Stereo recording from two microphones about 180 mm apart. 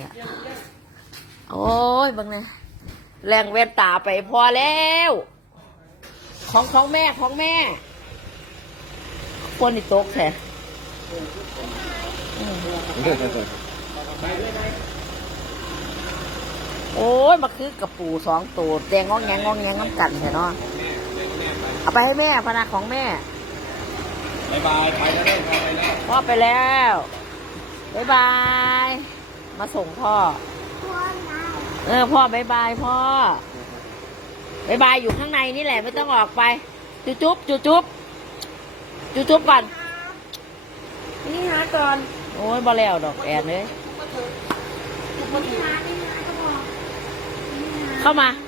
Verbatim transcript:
โอ้ยบังเนี่ยแรงแว่นตาไปพอแล้วของของแม่ของแม่คนอีโต๊ะแท้โอ้ยมาคือกระปูสองตัวแดงงองแงงงองแงงน้ำกันแท้เนาะเอาไปให้แม่พนักของแม่บายบายไปแล้วพ่อไปแล้วบายบายมาส่งพ่อเออพ่อบายบายพ่อบายบายอยู่ข้างในนี่แหละไม่ต้องออกไปจุ๊บจุ๊บจุ๊บจุ๊บจุ๊บจุ๊บก่อนนี่ฮะก่อนโอ้ยบ่แล้วดอกแอนเลยเข้ามา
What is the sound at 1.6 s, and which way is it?
A woman's voice, 25° left (ahead or behind).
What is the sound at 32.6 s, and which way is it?
Speech, 30° left (ahead or behind).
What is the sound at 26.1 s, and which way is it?
Speech, 35° left (ahead or behind).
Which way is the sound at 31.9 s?
35° left (ahead or behind).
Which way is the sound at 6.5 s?
50° left (ahead or behind).